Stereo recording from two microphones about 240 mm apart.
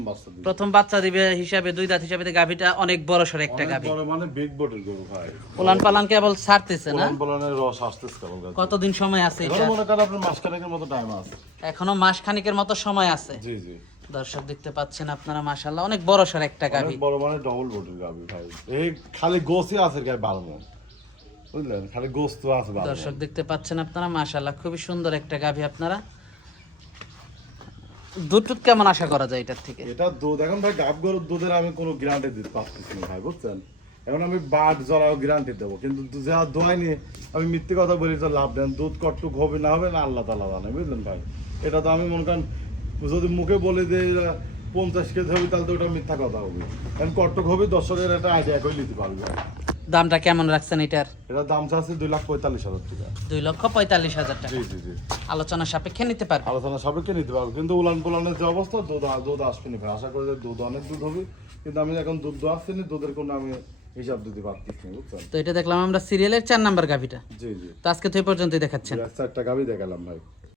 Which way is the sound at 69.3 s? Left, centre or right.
Right.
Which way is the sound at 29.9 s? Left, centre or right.
Right.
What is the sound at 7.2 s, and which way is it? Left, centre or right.
Speech, right.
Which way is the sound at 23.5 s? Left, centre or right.
Centre.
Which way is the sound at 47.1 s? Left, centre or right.
Right.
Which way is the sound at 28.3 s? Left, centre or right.
Centre.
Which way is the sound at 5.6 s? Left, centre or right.
Centre.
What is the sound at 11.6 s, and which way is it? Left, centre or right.
A man's voice, centre.